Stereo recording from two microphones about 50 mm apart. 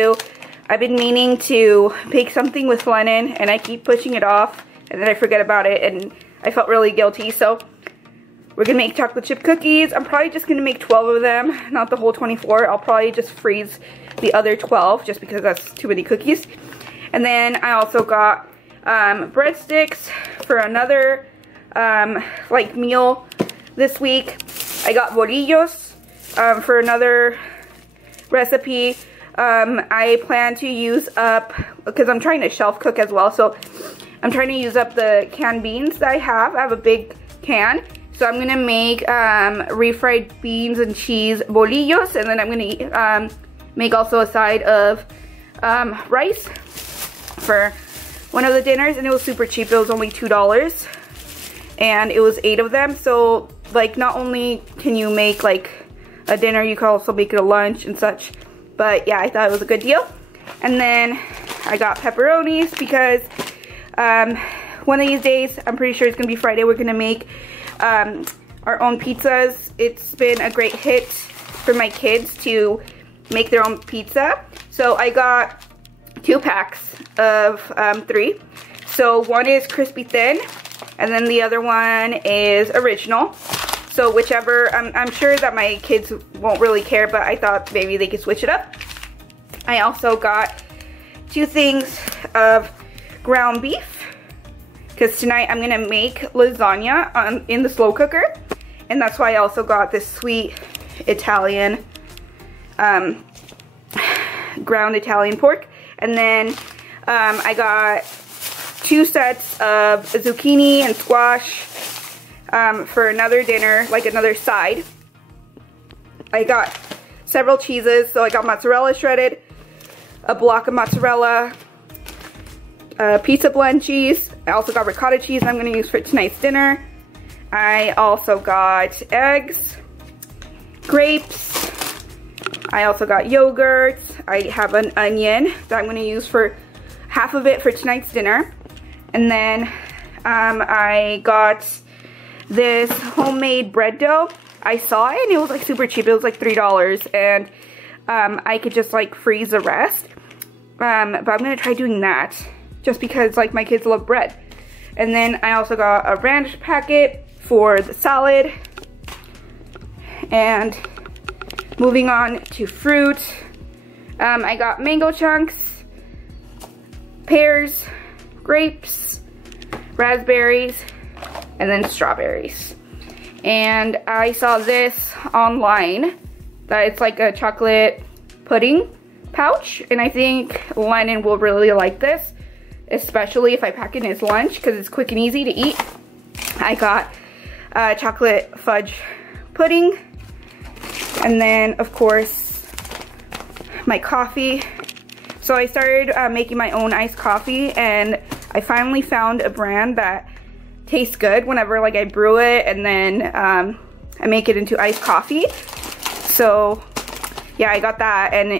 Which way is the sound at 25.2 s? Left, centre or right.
Centre.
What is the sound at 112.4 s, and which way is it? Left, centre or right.
Music, right.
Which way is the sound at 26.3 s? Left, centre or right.
Centre.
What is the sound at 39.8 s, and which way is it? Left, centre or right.
Speech, right.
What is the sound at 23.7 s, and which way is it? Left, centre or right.
Speech, right.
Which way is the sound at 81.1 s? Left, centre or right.
Centre.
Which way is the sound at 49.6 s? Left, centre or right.
Centre.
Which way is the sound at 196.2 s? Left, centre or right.
Right.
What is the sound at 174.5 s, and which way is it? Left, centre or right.
Speech, right.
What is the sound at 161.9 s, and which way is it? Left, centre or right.
A woman's voice, right.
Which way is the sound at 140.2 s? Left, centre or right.
Right.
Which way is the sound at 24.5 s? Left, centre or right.
Centre.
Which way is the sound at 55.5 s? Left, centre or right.
Right.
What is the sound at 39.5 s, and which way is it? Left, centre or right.
Speech, centre.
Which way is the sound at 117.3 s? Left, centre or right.
Right.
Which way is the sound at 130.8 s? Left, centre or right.
Centre.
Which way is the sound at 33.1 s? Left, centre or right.
Right.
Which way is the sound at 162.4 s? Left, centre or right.
Right.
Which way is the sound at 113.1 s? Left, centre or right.
Right.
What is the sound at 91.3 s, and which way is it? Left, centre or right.
Speech, centre.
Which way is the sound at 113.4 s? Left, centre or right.
Centre.